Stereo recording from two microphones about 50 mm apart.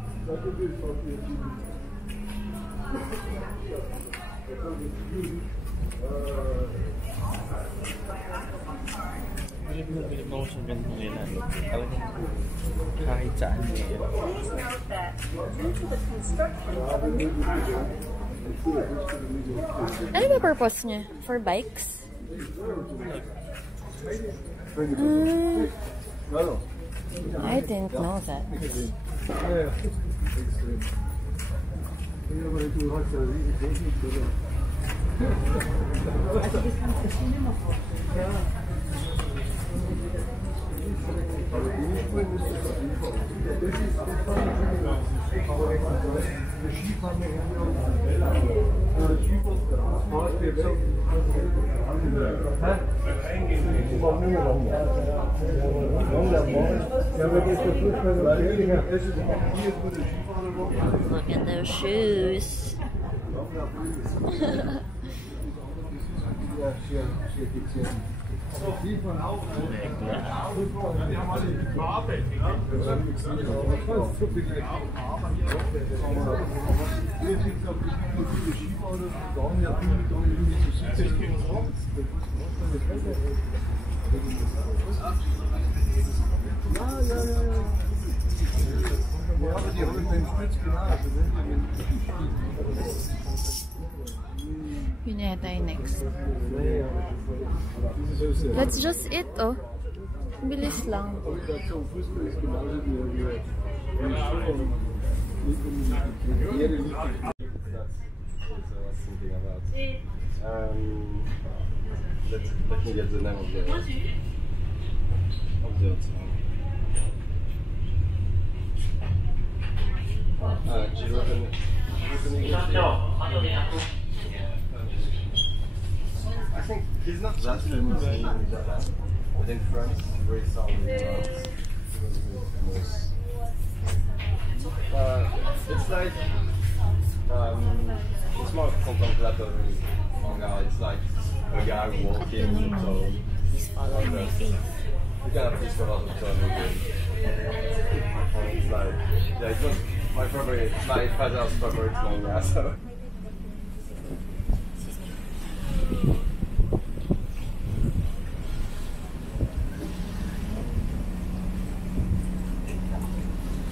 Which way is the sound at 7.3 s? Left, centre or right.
Left.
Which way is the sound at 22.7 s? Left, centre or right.
Centre.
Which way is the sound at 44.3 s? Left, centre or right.
Centre.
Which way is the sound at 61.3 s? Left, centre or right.
Centre.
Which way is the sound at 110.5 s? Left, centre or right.
Right.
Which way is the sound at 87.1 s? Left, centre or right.
Left.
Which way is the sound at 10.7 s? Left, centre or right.
Centre.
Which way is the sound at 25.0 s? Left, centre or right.
Right.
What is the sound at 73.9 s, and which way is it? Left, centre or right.
Speech, left.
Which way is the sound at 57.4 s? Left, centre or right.
Right.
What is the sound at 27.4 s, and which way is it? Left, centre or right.
A woman's voice, right.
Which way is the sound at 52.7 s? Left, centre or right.
Right.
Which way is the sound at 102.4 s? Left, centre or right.
Centre.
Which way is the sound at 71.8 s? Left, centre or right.
Right.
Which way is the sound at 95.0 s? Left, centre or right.
Right.